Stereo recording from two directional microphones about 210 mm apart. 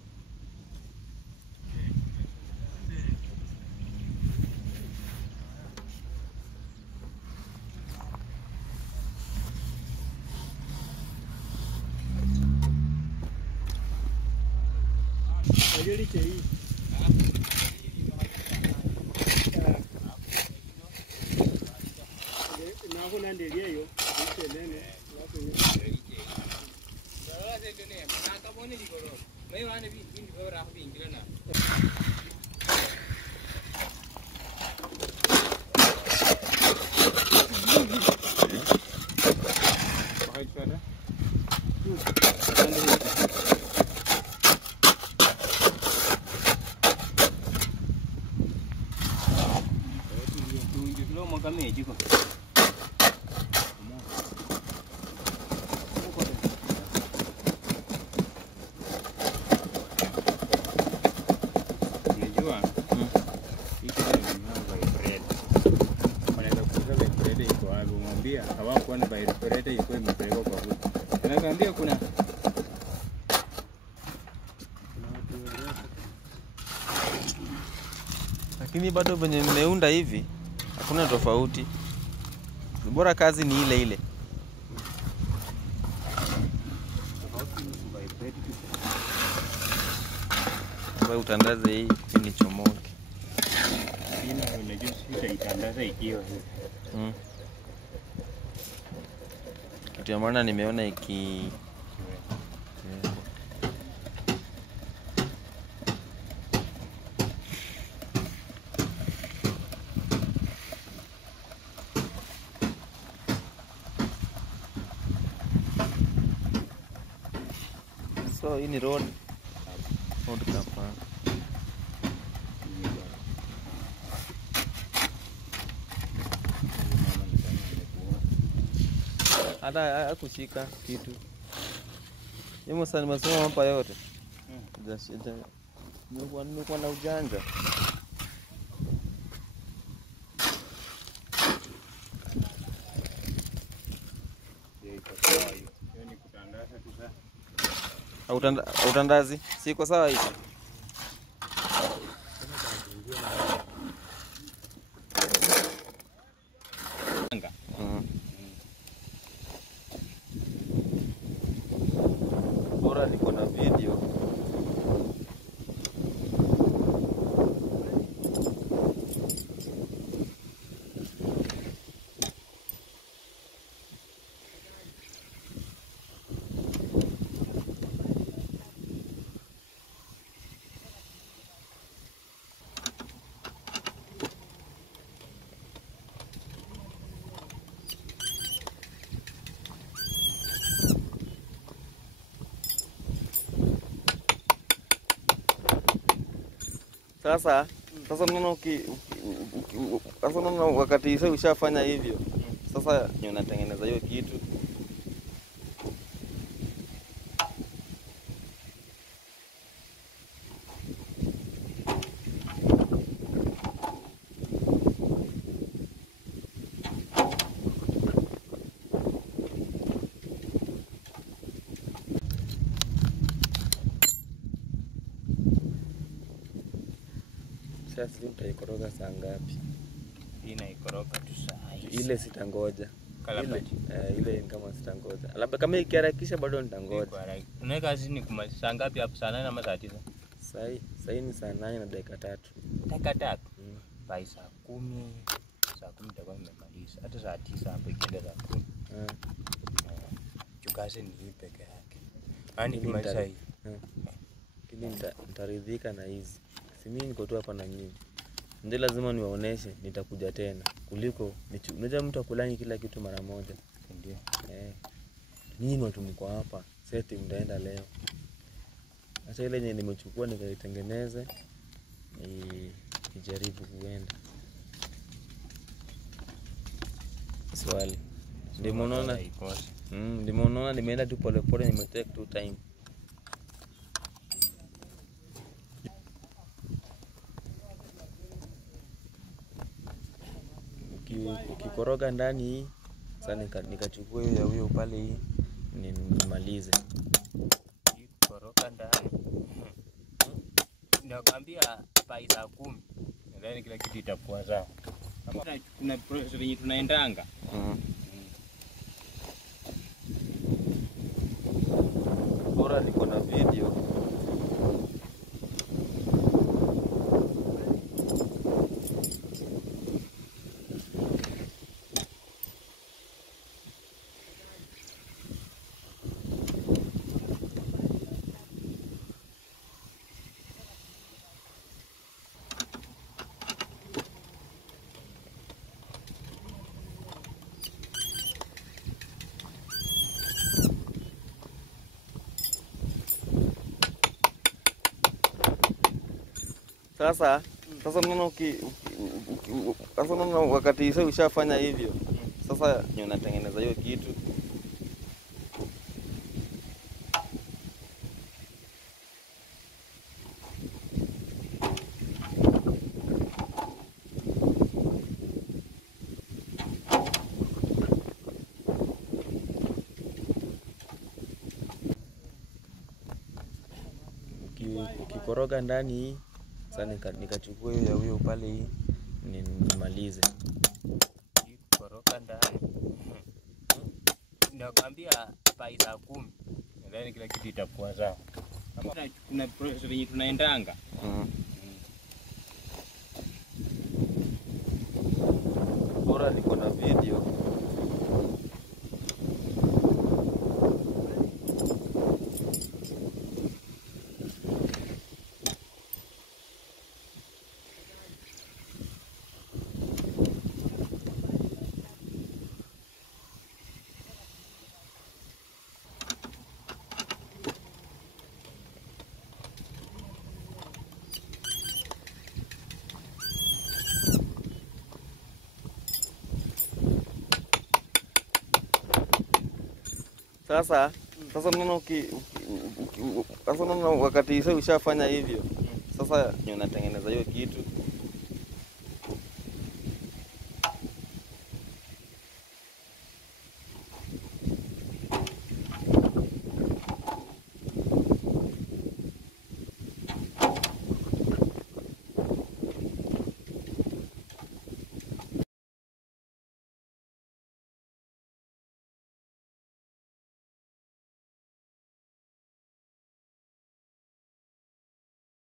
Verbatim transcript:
ਜਿਹੜੀ ਚਾਹੀ ਨਾ ਕੋ ਨਾ ਦੇ ਦਿਆ yo ਤੇ ਲੈ ਨੇ ਲਾ ਤੇ ਦਾਦਾ ਦੇ ਨੇ ਨਾ ਕਾ ਬੋਨੇ ਦੀ ਕਰੋ ਮੈਂ ਵਾਨੇ ਵੀ ਇਨ ਖਬਰ ਆਪ ਵੀ ਇੰਗਲੈਂਡ ਨਾ ਬਹੁਤ ਫਾਇਦਾ kami aja kok. Dia juga. Hmm. Itu dia mana by bread. Mana tu kita by bread itu aku ngambil. Awak pun by bread itu yang mereka bagus. Kenapa ngambil aku na? Lakini bado venye mmeunda hivi hakuna tofauti. Bora kazi ni ile ile. Kwa utandaze hii ni chomoke. Ina unajua sisi itandaza ikiwa hivi. Mm. Kitu ya maana nimeona iki so ini road road apa ada akushika kitu yemo sana masomo hapa yote za shida nilikuwa nilikuwa na ujanja Utanda, utandazi siko sawa hivi. Anga. Mhm. Bora niko na video. Sasa sasa unaona uki sasa unaona wakati sasa ushafanya hivyo sasa unatengeneza hiyo kitu sasa utaikoroga saa ngapi? Ina ikoroga tu saa hizi. Ile sitangoja. Kalabati. Eh, ile kama sitangoja. Labda kama ikiharakisha bado nitangoja. Unaweka kazi ni kuma saa ngapi hapo saa nane ama saa tisa? Saa hii, saa hii ni saa nane na dakika tatu. Dakika tatu. Mm. By saa kumi, saa kumi nitakuwa nimemaliza. Hata saa tisa hapo ikienda saa kumi. Eh. Chukazi ni hii peke yake. yani kimaisha hii. Kini nitaridhika na hizi. Si mimi niko tu hapa na nyinyi. Ndio lazima niwaoneshe nitakuja tena kuliko unajua mtu akulanyi kila kitu mara moja. Ndio. Eh. Nyinyi watu mko hapa, seti mtaenda leo. Acha ile yenye nimechukua nikaitengeneze ni nijaribu kuenda. Swali. Ndio unaona mm ndio unaona nimeenda tu pole pole, nimetake two time. Ukikoroga ndani hii sasa nikachukua hiyo ya huyo pale hii nimalize. Koroga ndani. Nakwambia paisa kumi. Nadhani kila kitu itakuwa sawa. Kama kuna process yenye tunaendanga. Mhm. Bora niko na video. Sasa sasa unaona uki sasa unaona wakati sasa ushafanya hivyo. Sasa ni unatengeneza hiyo kitu. Ukikoroga ndani hii sasa nikachukua hiyo ya huyo pale hii nimalize. Koroga ndani. Nakwambia paisa kumi. Nadhani kila kitu itakuwa sawa. Kama kuna process yenye tunaendanga. Mhm. Bora niko na video. Sasa sasa unaona uki sasa unaona wakati sasa ushafanya hivyo. Sasa ni unatengeneza hiyo kitu.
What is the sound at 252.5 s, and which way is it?
Speech, 5° right (ahead or behind).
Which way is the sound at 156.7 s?
10° right (ahead or behind).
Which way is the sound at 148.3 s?
Centre (ahead or behind).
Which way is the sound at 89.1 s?
20° left (ahead or behind).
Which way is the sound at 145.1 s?
35° left (ahead or behind).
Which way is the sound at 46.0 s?
10° left (ahead or behind).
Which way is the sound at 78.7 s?
15° right (ahead or behind).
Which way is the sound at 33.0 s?
60° left (ahead or behind).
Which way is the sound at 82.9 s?
Centre (ahead or behind).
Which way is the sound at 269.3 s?
Centre (ahead or behind).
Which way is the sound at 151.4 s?
15° right (ahead or behind).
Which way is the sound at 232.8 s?
5° right (ahead or behind).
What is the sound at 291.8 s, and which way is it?
Speech, 5° left (ahead or behind).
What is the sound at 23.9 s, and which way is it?
Coin, 20° left (ahead or behind).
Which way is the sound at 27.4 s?
45° left (ahead or behind).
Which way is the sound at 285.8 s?
Centre (ahead or behind).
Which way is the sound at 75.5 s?
5° left (ahead or behind).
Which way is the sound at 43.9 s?
10° left (ahead or behind).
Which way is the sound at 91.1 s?
5° right (ahead or behind).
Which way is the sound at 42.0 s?
5° left (ahead or behind).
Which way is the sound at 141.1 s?
20° left (ahead or behind).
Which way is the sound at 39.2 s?
5° left (ahead or behind).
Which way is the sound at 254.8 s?
Centre (ahead or behind).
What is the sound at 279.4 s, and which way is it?
Speech, centre (ahead or behind).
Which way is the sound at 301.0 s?
5° right (ahead or behind).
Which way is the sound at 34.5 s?
25° left (ahead or behind).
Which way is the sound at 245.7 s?
5° right (ahead or behind).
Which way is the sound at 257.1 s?
Centre (ahead or behind).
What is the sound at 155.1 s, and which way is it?
Cash register, 10° left (ahead or behind).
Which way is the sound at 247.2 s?
5° right (ahead or behind).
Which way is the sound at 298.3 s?
Centre (ahead or behind).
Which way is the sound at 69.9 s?
15° left (ahead or behind).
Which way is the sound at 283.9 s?
5° right (ahead or behind).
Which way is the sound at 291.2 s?
20° left (ahead or behind).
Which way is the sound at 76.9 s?
15° left (ahead or behind).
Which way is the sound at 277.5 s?
Centre (ahead or behind).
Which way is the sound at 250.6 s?
Centre (ahead or behind).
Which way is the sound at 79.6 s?
Centre (ahead or behind).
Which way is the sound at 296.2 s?
Centre (ahead or behind).